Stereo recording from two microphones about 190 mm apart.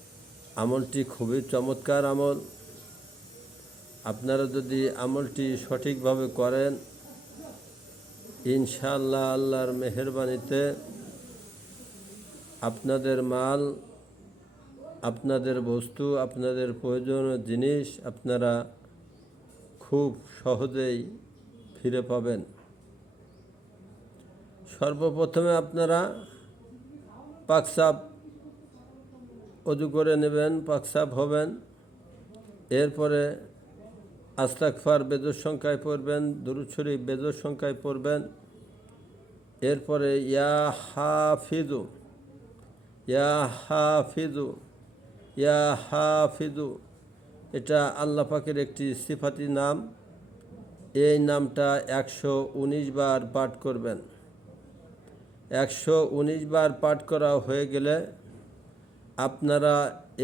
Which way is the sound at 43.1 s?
10° left (ahead or behind).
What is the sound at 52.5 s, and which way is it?
Speech, 30° left (ahead or behind).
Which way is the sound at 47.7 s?
10° left (ahead or behind).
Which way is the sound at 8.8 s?
5° left (ahead or behind).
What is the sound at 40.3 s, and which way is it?
Speech, 10° left (ahead or behind).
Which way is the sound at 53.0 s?
10° left (ahead or behind).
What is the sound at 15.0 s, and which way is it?
A man's voice, 5° left (ahead or behind).